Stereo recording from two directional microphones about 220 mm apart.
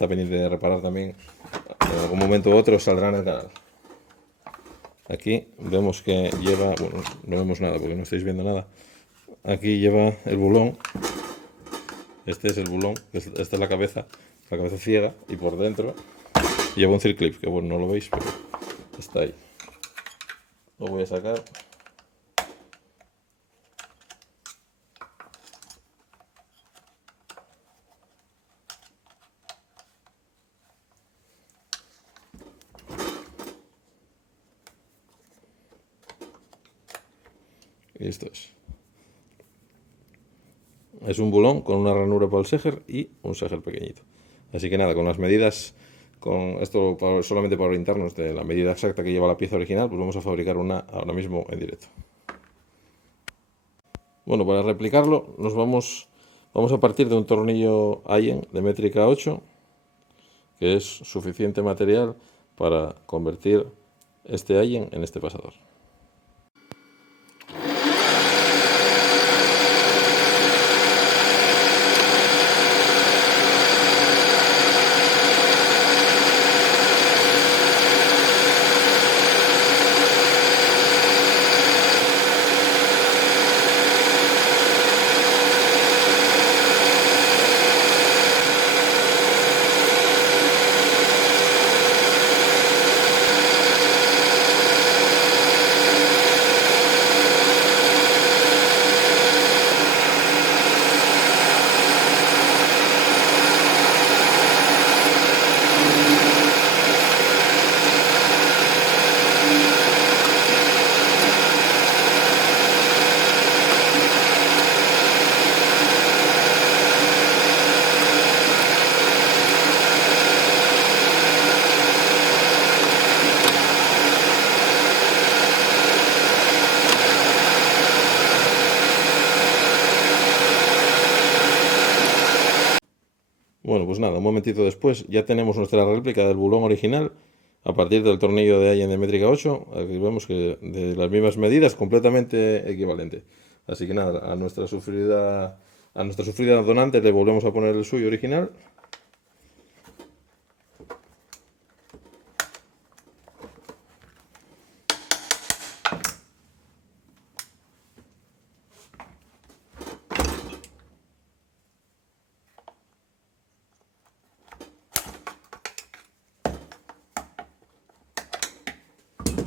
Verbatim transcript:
está pendiente de reparar también. En algún momento u otro saldrá en el canal. Aquí vemos que lleva, bueno, no vemos nada porque no estáis viendo nada. Aquí lleva el bulón. Este es el bulón, esta es la cabeza, la cabeza ciega, y por dentro lleva un circlip, que bueno, no lo veis, pero está ahí. Lo voy a sacar. Y esto es. Es un bulón con una ranura para el Seger y un Seger pequeñito. Así que nada, con las medidas, con esto para, solamente para orientarnos de la medida exacta que lleva la pieza original, pues vamos a fabricar una ahora mismo en directo. Bueno, para replicarlo nos vamos, vamos a partir de un tornillo Allen de métrica ocho, que es suficiente material para convertir este Allen en este pasador. Bueno, pues nada, un momentito después ya tenemos nuestra réplica del bulón original a partir del tornillo de Allen de métrica ocho. Aquí vemos que de las mismas medidas, completamente equivalente. Así que nada, a nuestra sufrida, a nuestra sufrida donante le volvemos a poner el suyo original.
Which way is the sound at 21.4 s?
Centre (ahead or behind).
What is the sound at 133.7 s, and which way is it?
Speech, 40° left (ahead or behind).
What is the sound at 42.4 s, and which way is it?
Speech, 30° left (ahead or behind).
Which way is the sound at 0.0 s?
40° left (ahead or behind).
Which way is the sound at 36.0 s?
Centre (ahead or behind).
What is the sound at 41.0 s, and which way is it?
A man's voice, 35° left (ahead or behind).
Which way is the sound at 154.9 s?
Centre (ahead or behind).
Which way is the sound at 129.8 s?
Centre (ahead or behind).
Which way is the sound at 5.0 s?
40° left (ahead or behind).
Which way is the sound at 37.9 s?
40° left (ahead or behind).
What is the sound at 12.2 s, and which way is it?
Speech, 45° left (ahead or behind).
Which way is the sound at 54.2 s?
30° left (ahead or behind).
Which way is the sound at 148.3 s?
40° left (ahead or behind).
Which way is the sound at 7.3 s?
45° left (ahead or behind).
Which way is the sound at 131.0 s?
15° right (ahead or behind).